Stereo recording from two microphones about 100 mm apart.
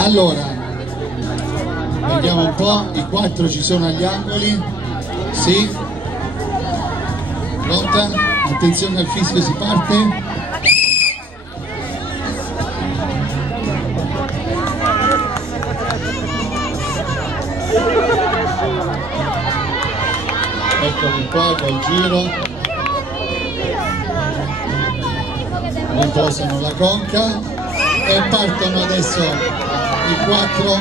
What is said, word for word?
Allora, vediamo un po', i quattro ci sono agli angoli, sì, pronta, attenzione al fischio, si parte. Eccoli qua col giro, riposano la conca e partono adesso i quattro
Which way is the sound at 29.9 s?
70° left (ahead or behind).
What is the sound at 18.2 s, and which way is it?
Music, 75° left (ahead or behind).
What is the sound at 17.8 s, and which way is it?
Chatter, 85° left.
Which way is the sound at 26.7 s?
25° right (ahead or behind).